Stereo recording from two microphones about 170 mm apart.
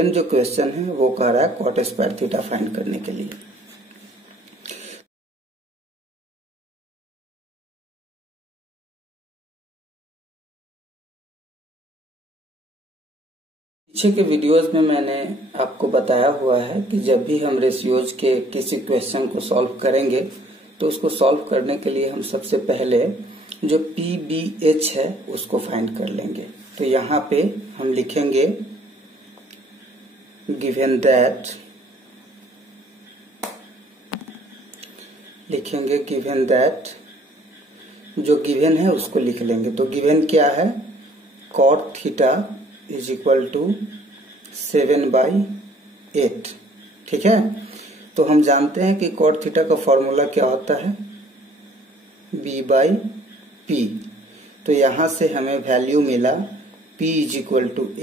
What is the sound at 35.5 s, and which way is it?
Speech, 40° right (ahead or behind).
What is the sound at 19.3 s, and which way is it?
Speech, 35° right (ahead or behind).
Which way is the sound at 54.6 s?
40° right (ahead or behind).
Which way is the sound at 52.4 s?
40° right (ahead or behind).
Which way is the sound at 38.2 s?
40° right (ahead or behind).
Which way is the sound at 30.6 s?
40° right (ahead or behind).